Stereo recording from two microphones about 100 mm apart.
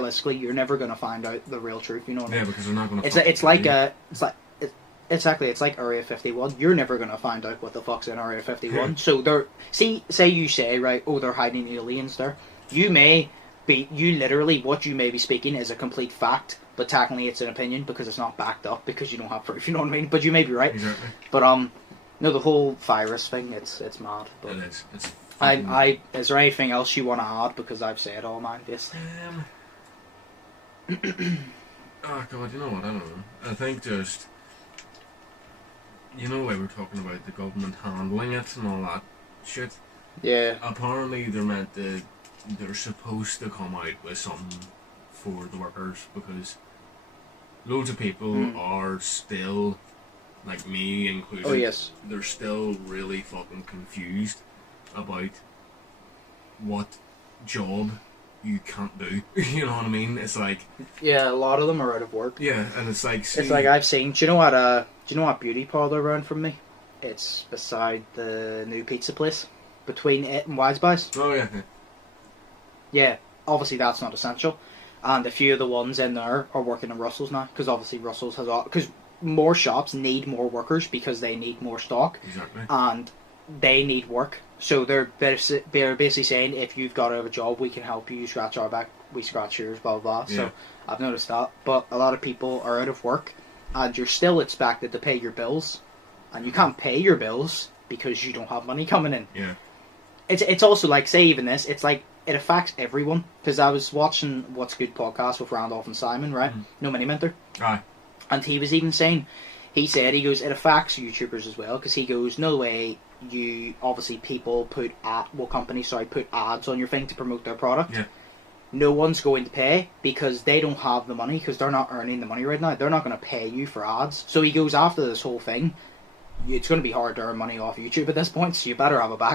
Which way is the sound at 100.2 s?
30° left (ahead or behind).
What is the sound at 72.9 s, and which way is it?
Speech, 35° left (ahead or behind).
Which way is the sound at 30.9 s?
30° left (ahead or behind).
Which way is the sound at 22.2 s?
30° left (ahead or behind).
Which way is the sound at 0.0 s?
30° left (ahead or behind).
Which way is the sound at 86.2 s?
30° left (ahead or behind).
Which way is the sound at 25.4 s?
30° left (ahead or behind).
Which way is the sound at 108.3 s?
25° left (ahead or behind).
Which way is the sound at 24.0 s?
25° left (ahead or behind).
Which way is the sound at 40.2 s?
30° left (ahead or behind).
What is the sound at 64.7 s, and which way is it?
Speech, 30° left (ahead or behind).